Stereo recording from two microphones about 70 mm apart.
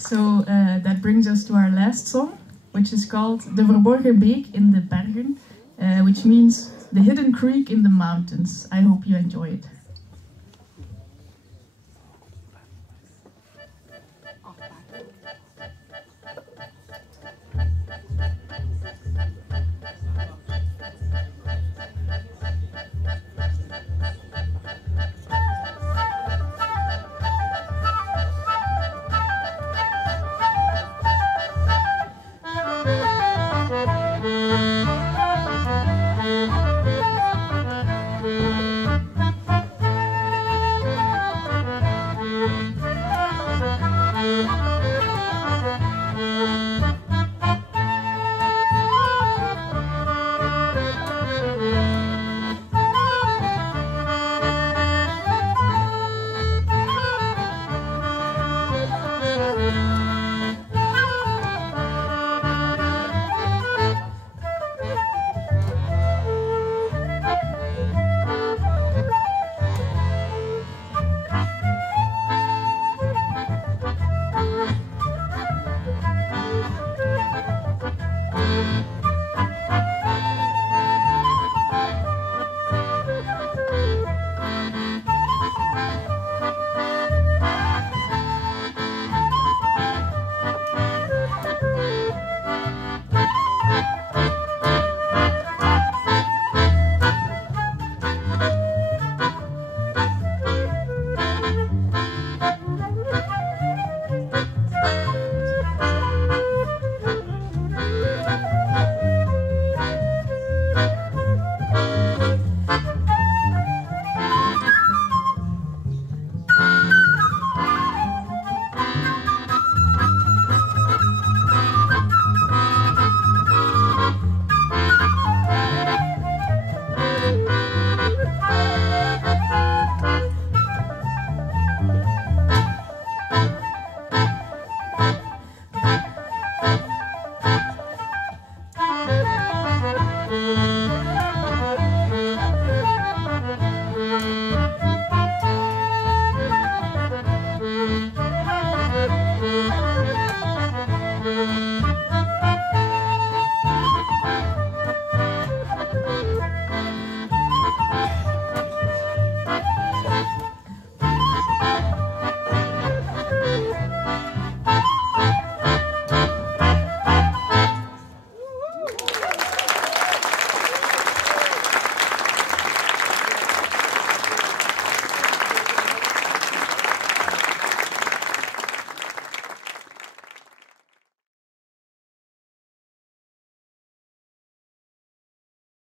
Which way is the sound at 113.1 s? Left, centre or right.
Right.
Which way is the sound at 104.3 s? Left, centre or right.
Left.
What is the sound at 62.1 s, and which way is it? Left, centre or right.
Accordion, left.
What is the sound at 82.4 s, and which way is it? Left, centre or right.
Music, left.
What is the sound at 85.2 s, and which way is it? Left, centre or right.
Music, left.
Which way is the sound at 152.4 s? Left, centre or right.
Left.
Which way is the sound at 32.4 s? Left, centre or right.
Left.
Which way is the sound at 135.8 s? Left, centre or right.
Left.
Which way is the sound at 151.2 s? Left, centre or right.
Left.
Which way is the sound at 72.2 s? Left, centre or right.
Left.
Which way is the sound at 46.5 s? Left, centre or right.
Left.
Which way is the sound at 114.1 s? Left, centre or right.
Left.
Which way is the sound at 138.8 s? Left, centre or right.
Left.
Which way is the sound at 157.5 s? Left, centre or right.
Left.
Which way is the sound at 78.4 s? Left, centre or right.
Left.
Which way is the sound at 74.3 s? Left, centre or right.
Left.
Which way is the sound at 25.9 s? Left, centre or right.
Left.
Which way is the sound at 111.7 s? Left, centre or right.
Left.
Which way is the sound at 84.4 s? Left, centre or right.
Left.